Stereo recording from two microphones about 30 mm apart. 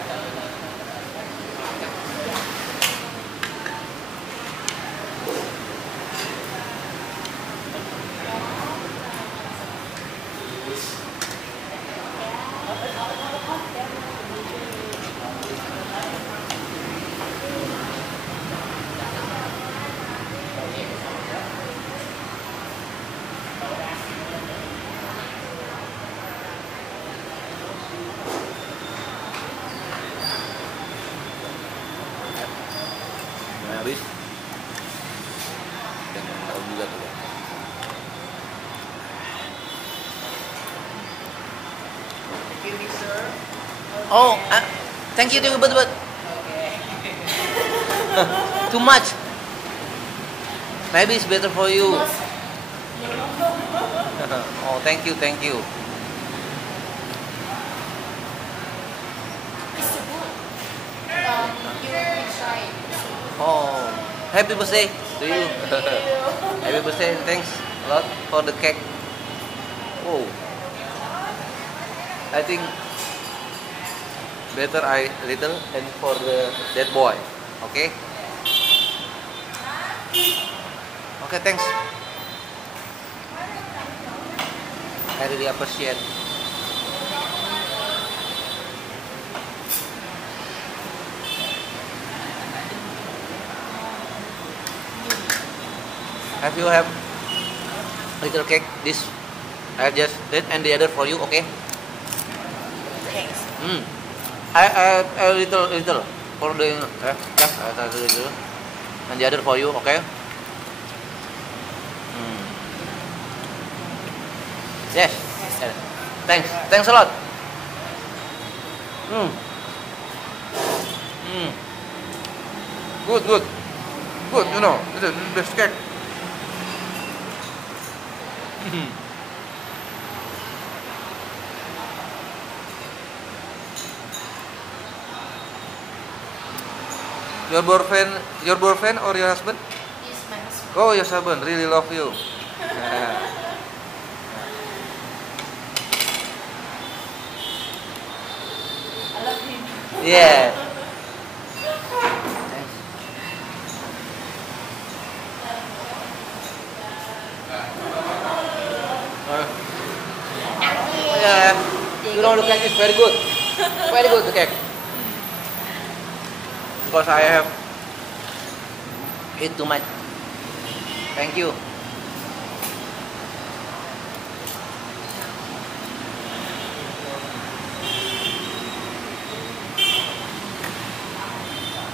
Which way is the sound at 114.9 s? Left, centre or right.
Left.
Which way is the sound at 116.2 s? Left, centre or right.
Left.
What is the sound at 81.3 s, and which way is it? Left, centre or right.
Speech, left.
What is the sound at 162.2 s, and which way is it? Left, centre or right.
A man's voice, centre.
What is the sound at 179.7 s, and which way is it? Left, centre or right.
Vehicle, centre.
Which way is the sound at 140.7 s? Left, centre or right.
Left.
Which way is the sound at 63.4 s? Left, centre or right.
Centre.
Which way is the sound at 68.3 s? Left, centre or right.
Left.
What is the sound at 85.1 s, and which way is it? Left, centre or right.
Speech, left.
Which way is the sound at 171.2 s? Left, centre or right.
Left.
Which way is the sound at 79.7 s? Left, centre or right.
Centre.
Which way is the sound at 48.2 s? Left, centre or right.
Left.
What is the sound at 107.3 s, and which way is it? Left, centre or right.
Speech, centre.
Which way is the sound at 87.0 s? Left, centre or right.
Centre.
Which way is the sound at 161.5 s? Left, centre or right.
Centre.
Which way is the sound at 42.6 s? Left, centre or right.
Centre.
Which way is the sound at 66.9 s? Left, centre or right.
Centre.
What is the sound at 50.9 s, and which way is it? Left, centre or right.
Speech, left.